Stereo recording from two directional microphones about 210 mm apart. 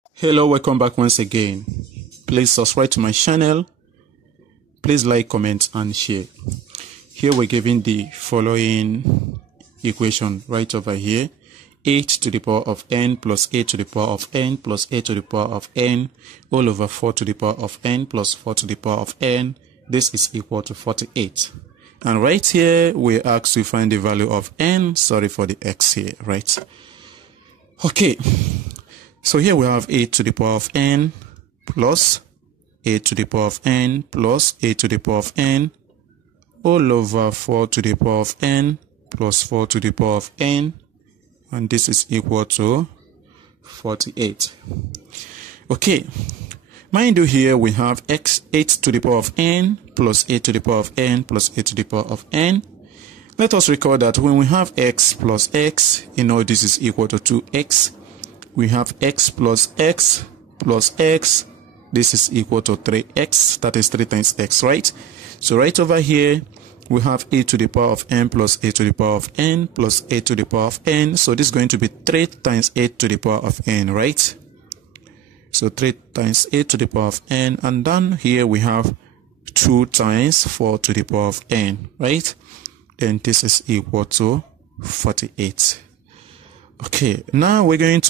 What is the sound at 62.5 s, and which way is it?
Speech, 40° right (ahead or behind).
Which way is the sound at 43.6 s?
20° right (ahead or behind).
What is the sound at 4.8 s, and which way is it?
Speech, 35° right (ahead or behind).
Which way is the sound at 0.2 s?
25° right (ahead or behind).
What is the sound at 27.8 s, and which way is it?
Speech, 30° right (ahead or behind).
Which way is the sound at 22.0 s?
40° right (ahead or behind).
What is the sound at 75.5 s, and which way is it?
Speech, 45° right (ahead or behind).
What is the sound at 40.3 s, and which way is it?
Speech, 30° right (ahead or behind).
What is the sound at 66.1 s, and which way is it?
Speech, 45° right (ahead or behind).